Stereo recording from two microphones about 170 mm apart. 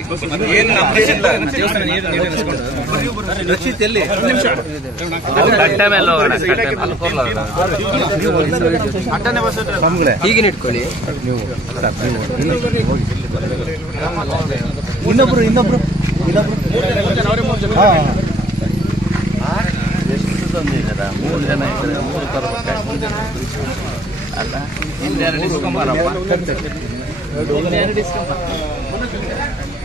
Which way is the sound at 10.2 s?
35° left (ahead or behind).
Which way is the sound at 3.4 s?
90° right.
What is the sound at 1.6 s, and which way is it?
A man's voice, 65° right (ahead or behind).